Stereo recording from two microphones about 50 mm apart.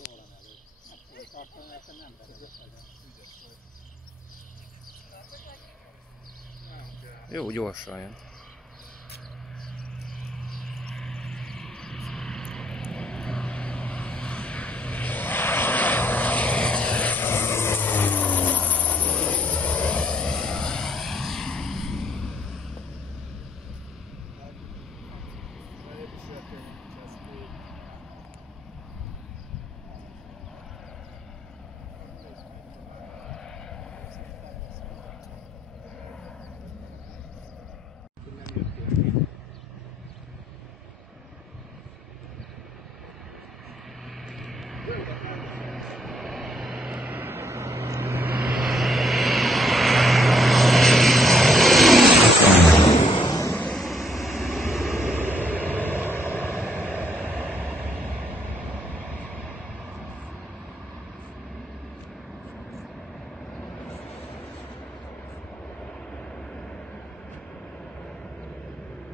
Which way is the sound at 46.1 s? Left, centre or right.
Centre.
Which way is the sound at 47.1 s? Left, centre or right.
Right.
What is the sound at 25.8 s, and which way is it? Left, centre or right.
Vehicle, centre.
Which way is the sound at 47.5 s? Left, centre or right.
Right.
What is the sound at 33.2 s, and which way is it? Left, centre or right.
Vehicle, centre.